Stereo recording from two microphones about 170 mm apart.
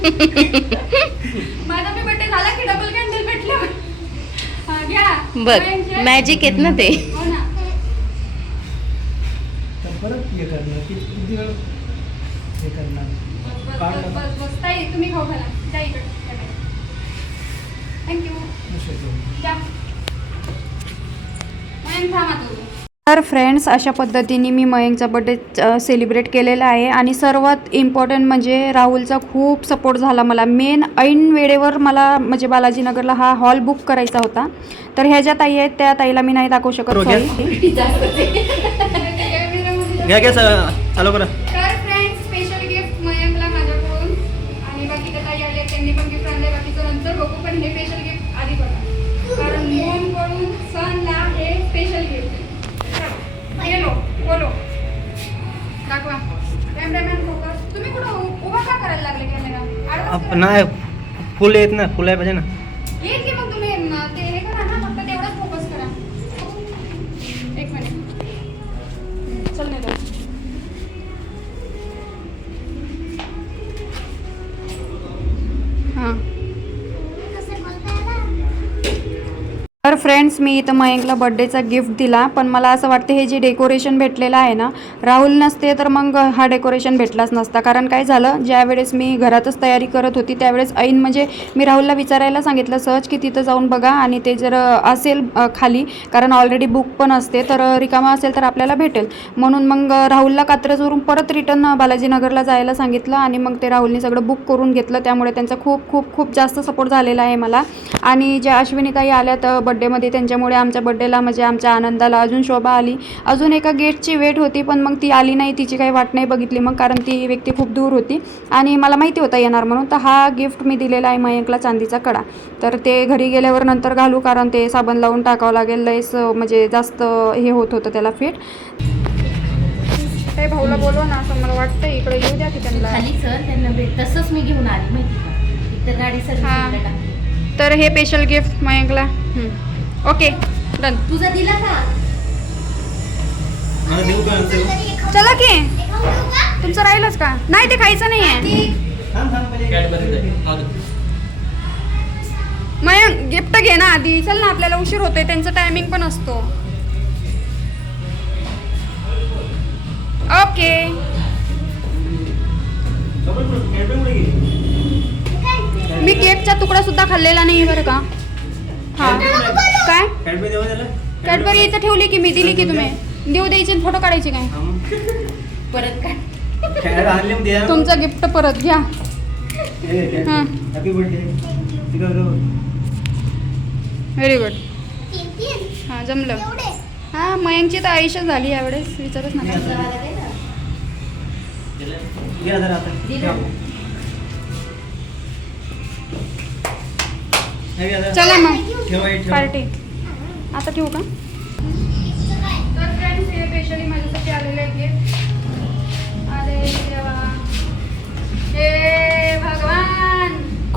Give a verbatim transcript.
माझा मी बर्थडे झाला की डबल कॅन्डल भेटले. बघ मॅजिक आहेत ना ते. हो ना. परत ये करणार किती वेळ हे करणार. बस बस बस ताई तुम्ही खाऊ घाला. जा इकडे. थँक्यू. जा मयंक थांबा तू. तर फ्रेंड्स अशा पद्धतीने मी मयंकचा बर्थडे सेलिब्रेट केलेला आहे आणि सर्वात इम्पॉर्टंट म्हणजे राहुलचा खूप सपोर्ट झाला मला. मेन ऐन वेळेवर मला म्हणजे बालाजीनगरला हा हॉल बुक करायचा होता. तर ह्या ज्या ताई आहेत त्या ताईला मी नाही दाखवू शकत. घ्या घ्या चालू करा. तर फ्रेंड्स स्पेशल गिफ्ट मयंकला माझ्याकडून आणि बाकीच्या ताई आले त्यांनी पण गिफ्ट आणले. बाकीचं नंतर बघू पण हे स्पेशल गिफ्ट आधी बघा कारण मोमकडून सनला हे स्पेशल गिफ्ट. येलो बोलो दाखवा. Cameraman focus. तुम्ही कुठं उभा का करायला लागले कॅमेरा. नाही फुल येत ना फुल आहे पाहिजे ना. येईल की मग तुम्ही ते हे करा ना फक्त तेवढंच फोकस करा. एक मिनिट चल नाही तर हां. तर फ्रेंड्स मी इथं मयंकला बर्थडेचा गिफ्ट दिला पण मला असं वाटतं हे जे डेकोरेशन भेटलेलं आहे ना राहुल नसते तर मग हा डेकोरेशन भेटलाच नसता. कारण काय झालं ज्यावेळेस मी घरातच तयारी करत होती त्यावेळेस ऐन म्हणजे मी राहुलला विचारायला सांगितलं सहज की तिथं जाऊन बघा आणि ते जर असेल खाली कारण ऑलरेडी बुक पण असते तर रिकामा असेल तर आपल्याला भेटेल म्हणून मग राहुलला कात्रजवरून परत रिटर्न बालाजीनगरला जायला सांगितलं आणि मग ते राहुलने सगळं बुक करून घेतलं. त्यामुळे त्यांचा खूप खूप खूप जास्त सपोर्ट झालेला आहे मला. आणि ज्या अश्विनीताई आल्या तर बड्डेमध्ये त्यांच्यामुळे आमच्या बड्डेला म्हणजे आमच्या आनंदाला अजून शोभा आली. अजून एका गेटची वेट होती पण मग ती आली नाही. तिची काही वाट नाही बघितली मग कारण ती व्यक्ती खूप दूर होती आणि मला माहिती होता येणार म्हणून. तर हा गिफ्ट मी दिलेला आहे मयंकला चांदीचा कडा. तर ते घरी गेल्यावर नंतर घालू कारण ते साबण लावून टाकावं लागेल. लयच म्हणजे जास्त हे होत होतं त्याला फिट. हे भाऊला बोलव ना असं मला वाटतं. इकडे येऊ द्या की त्यांना. त्यांना भेट तसंच मी घेऊन आली माहिती का गाडी सर्व्हिस. तर हे स्पेशल गिफ्ट मयंकला. Okay done. तुझा दिला का चला की तुमचं राहीलच का नाही ते खायचं नाही आहे. मयंक गिफ्ट घे ना आधी. चल ना आपल्याला उशीर होतोय त्यांचा टायमिंग पण असतो. ओके मी केकचा तुकडा सुद्धा खाल्लेला नाही बरं का. हां काय कॅडबरी इथं ठेवली की मी दिली की तुम्ही देऊ द्यायची फोटो काढायचे काय परत काय तुमचं गिफ्ट परत घ्या. हां व्हेरी गुड. हां जमलं. हां मयंकची तर आयुष्य झाली यावेळेस विचारच नका. चला मग पार्टी आता ठेवू का. तर फ्रेंड्स हे स्पेशली माझ्यासाठी आलेलं आहे गिफ्ट. अरे देवा हे भगवान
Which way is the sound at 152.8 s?
10° left (ahead or behind).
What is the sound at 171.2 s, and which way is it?
A woman's voice, 15° left (ahead or behind).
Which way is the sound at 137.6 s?
5° left (ahead or behind).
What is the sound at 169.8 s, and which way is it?
A woman's voice, 15° left (ahead or behind).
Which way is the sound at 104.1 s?
20° left (ahead or behind).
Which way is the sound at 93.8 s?
Centre (ahead or behind).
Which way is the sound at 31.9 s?
Centre (ahead or behind).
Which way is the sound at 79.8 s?
Centre (ahead or behind).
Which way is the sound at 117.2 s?
Centre (ahead or behind).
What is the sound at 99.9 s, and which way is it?
Speech, centre (ahead or behind).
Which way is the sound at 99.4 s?
5° left (ahead or behind).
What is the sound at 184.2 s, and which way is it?
Speech, centre (ahead or behind).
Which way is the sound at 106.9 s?
Centre (ahead or behind).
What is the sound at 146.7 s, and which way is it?
A woman's voice, 20° left (ahead or behind).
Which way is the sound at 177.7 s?
20° left (ahead or behind).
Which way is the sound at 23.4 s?
5° right (ahead or behind).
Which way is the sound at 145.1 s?
15° left (ahead or behind).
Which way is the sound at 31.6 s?
15° left (ahead or behind).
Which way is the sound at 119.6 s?
15° left (ahead or behind).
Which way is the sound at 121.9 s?
20° left (ahead or behind).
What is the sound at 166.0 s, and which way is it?
A woman's voice, 20° left (ahead or behind).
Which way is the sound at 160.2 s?
Centre (ahead or behind).